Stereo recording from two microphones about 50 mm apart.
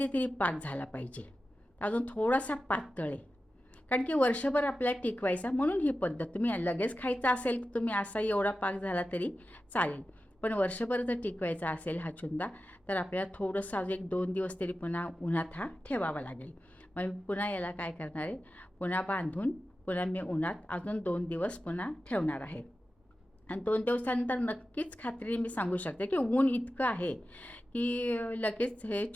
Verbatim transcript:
तरी पाक झाला पाहिजे, अजून थोडासा पातळ आहे, कारण की वर्षभर आपल्याला टिकवायचा, म्हणून ही पद्धत. तुम्ही लगेच खायचा असेल तर तुम्ही असा एवढा पाक झाला तरी चालेल, पण वर्षभर जर टिकवायचा असेल हा चुंदा तर आपल्याला थोडंसं अजून एक दोन दिवस तरी पुन्हा उन्हात हा ठेवावा लागेल. मग मी पुन्हा याला काय करणार आहे, पुन्हा बांधून पुन्हा मी उन्हात अजून दोन दिवस पुन्हा ठेवणार आहे. आणि दोन दिवसानंतर नक्कीच खात्रीने मी सांगू शकते की ऊन इतकं आहे की लगेच हे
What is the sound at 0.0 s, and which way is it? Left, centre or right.
A woman's voice, left.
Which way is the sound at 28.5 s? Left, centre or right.
Left.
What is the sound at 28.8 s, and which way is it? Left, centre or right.
A woman's voice, left.